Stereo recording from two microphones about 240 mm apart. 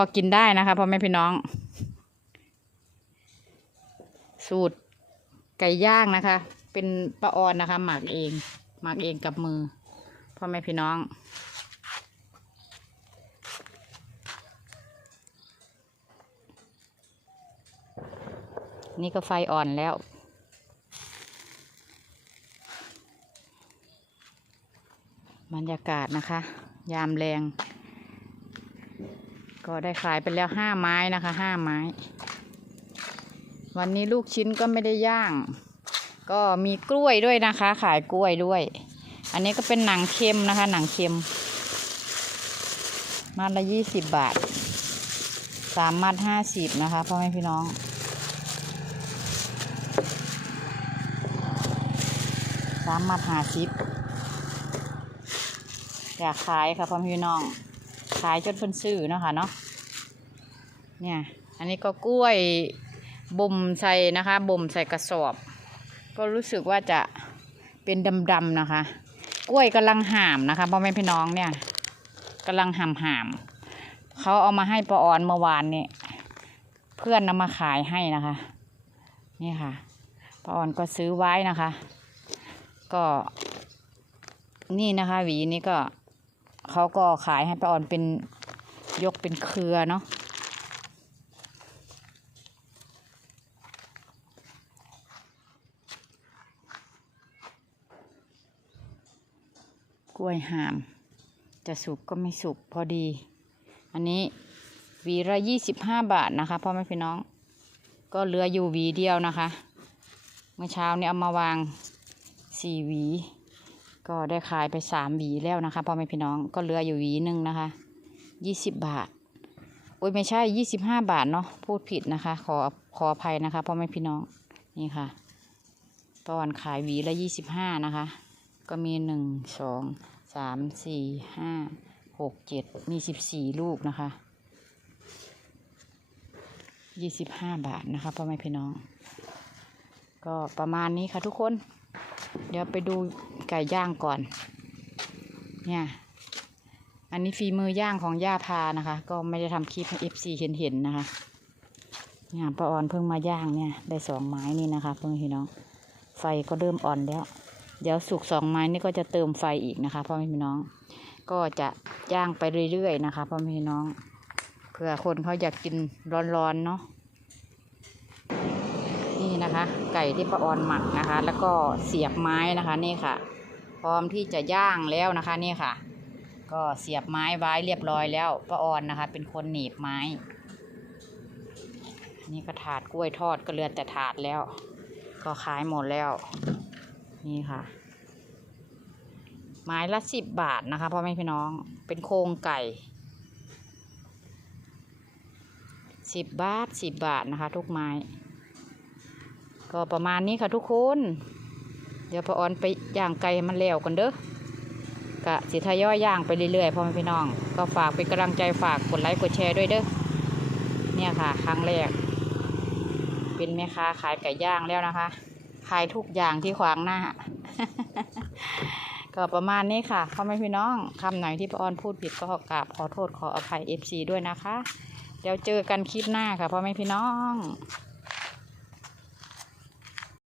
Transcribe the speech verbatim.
พอกินได้นะคะพ่อแม่พี่น้องสูตรไก่ย่างนะคะเป็นป้าออนนะคะหมักเองหมักเองกับมือพ่อแม่พี่น้องนี่ก็ไฟอ่อนแล้วบรรยากาศนะคะยามแรงก็ได้ขายไปแล้วห้าไม้นะคะห้าไม้วันนี้ลูกชิ้นก็ไม่ได้ย่างก็มีกล้วยด้วยนะคะขายกล้วยด้วยอันนี้ก็เป็นหนังเค็มนะคะหนังเค็มมัดละยี่สิบบาทสามมัดห้าสิบนะคะพ่อแม่พี่น้องสามมัดห้าสิบอยากขายค่ะพ่อแม่พี่น้องขายจนเพิ่นซื้อเนาะค่ะเนาะเนี่ยอันนี้ก็กล้วยบ่มใส่นะคะบ่มใส่กระสอบก็รู้สึกว่าจะเป็นดำๆนะคะกล้วยกำลังห่ามนะคะพ่อแม่พี่น้องเนี่ยกำลังห่ามห่ามเขาเอามาให้ป้าออนเมื่อวานเนี่ยเพื่อนนำมาขายให้นะคะนี่ค่ะป้าออนก็ซื้อไว้นะคะก็นี่นะคะหวีนี้ก็เขาก็ขายให้ป้าออนเป็นยกเป็นเครือเนาะกล้วยหามจะสุกก็ไม่สุกพอดีอันนี้หวีละยี่สิบห้าบาทนะคะพ่อแม่พี่น้องก็เหลืออยู่หวีเดียวนะคะเมื่อเช้านี้เอามาวางสี่หวีก็ได้ขายไปสามหวีแล้วนะคะพ่อแม่พี่น้องก็เหลืออยู่หวีหนึ่งนะคะยี่สิบบาทโอ้ยไม่ใช่ยี่สิบห้าบาทเนาะพูดผิดนะคะขอขออภัยนะคะพ่อแม่พี่น้องนี่ค่ะตอนขายหวีละยี่สิบห้านะคะก็มีหนึ่งสองสามสี่ห้าหกเจ็ดมีสิบสี่ลูกนะคะยี่สิบห้าบาทนะคะพ่อแม่พี่น้องก็ประมาณนี้ค่ะทุกคนเดี๋ยวไปดูไก่ย่างก่อนเนี่ยอันนี้ฝีมือย่างของย่าพานะคะก็ไม่ได้ทำคลิปให้เอฟซีเห็นเห็นนะคะเนี่ยป้าออนเพิ่งมาย่างเนี่ยได้สองไม้นี่นะคะเพื่อนพี่น้องไฟก็เริ่มอ่อนแล้วเดี๋ยวสุกสองไม้นี่ก็จะเติมไฟอีกนะคะพ่อแม่พี่น้องก็จะย่างไปเรื่อยๆนะคะพ่อแม่พี่น้องเผื่อคนเขาอยากกินร้อนๆเนาะนี่นะคะไก่ที่ป้าออนหมักนะคะแล้วก็เสียบไม้นะคะนี่ค่ะพร้อมที่จะย่างแล้วนะคะนี่ค่ะก็เสียบไม้ไว้เรียบร้อยแล้วป้าออนนะคะเป็นคนหนีบไม้นี่ก็ถาดกล้วยทอดก็เหลือแต่ถาดแล้วก็ขายหมดแล้วนี่ค่ะไม้ละสิบบาทนะคะพ่อแม่พี่น้องเป็นโครงไก่สิบบาทสิบบาทนะคะทุกไม้ก็ประมาณนี้ค่ะทุกคนเดี๋ยวป้าออนไปย่างไก่มันแล้วกันเด้อกะสิทยอยย่างไปเรื่อยๆพ่อแม่พี่น้องก็ฝากเป็นกำลังใจฝากกดไลค์กดแชร์ด้วยเด้อเนี่ยค่ะครั้งแรกเป็นแม่ค้าขายไก่ย่างแล้วนะคะขายทุกอย่างที่ขวางหน้า ก็ประมาณนี้ค่ะพ่อแม่พี่น้องคำไหนที่ป้าออนพูดผิดก็ขอกราบขอโทษขออภัย เอฟ ซี ด้วยนะคะเดี๋ยวเจอกันคลิปหน้าค่ะพ่อแม่พี่น้อง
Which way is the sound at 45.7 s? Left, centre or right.
Centre.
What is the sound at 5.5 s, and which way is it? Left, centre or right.
A woman's voice, centre.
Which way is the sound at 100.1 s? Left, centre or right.
Centre.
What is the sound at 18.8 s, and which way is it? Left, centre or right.
A woman's voice, centre.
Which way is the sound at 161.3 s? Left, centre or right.
Centre.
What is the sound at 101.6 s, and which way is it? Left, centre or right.
Speech, centre.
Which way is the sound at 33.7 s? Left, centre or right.
Centre.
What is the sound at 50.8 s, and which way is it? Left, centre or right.
Vehicle, left.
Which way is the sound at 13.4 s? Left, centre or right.
Centre.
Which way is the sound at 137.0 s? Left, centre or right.
Centre.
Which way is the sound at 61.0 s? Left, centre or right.
Centre.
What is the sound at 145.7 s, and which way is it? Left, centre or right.
Speech, centre.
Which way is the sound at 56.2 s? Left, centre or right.
Centre.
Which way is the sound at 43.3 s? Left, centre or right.
Centre.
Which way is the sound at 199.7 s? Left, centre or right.
Centre.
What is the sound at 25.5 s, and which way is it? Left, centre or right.
Speech, centre.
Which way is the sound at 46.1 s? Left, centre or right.
Centre.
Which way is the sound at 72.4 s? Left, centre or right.
Centre.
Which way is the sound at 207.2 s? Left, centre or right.
Centre.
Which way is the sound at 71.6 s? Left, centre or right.
Centre.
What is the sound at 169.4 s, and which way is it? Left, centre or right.
Speech, centre.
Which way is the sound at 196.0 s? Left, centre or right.
Centre.